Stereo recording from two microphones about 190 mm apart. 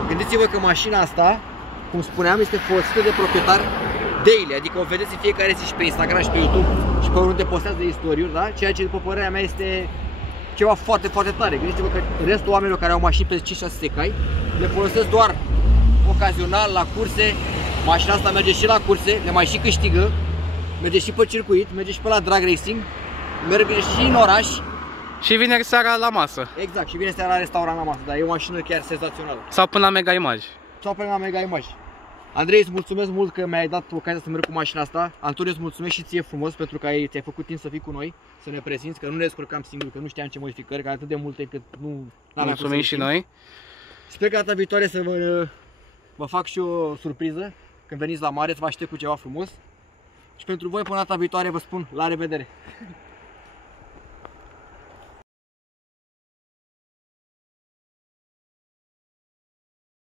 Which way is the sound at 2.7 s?
60° right (ahead or behind).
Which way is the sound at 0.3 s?
90° right.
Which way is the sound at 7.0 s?
25° right (ahead or behind).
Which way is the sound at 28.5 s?
70° right (ahead or behind).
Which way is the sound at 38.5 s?
50° right (ahead or behind).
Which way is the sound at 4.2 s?
85° right.